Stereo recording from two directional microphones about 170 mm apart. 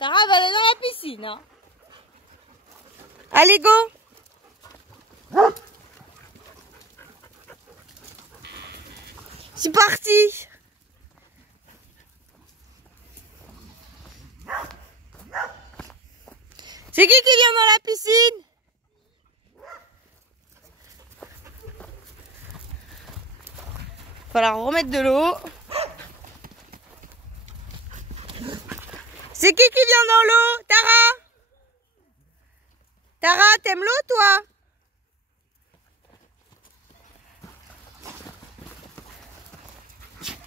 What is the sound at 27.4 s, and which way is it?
Horse, 45° right (ahead or behind).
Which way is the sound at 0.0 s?
25° left (ahead or behind).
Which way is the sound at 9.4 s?
25° right (ahead or behind).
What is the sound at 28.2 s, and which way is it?
Dog, 35° right (ahead or behind).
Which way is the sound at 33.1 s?
10° right (ahead or behind).